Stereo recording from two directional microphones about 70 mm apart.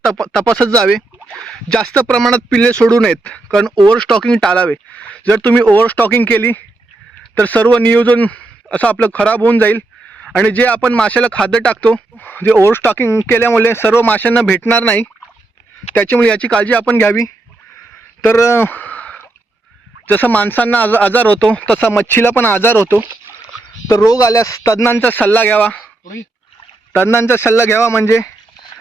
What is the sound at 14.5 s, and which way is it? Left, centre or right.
Speech, left.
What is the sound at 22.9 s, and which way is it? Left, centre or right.
Speech, right.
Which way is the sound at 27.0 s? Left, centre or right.
Left.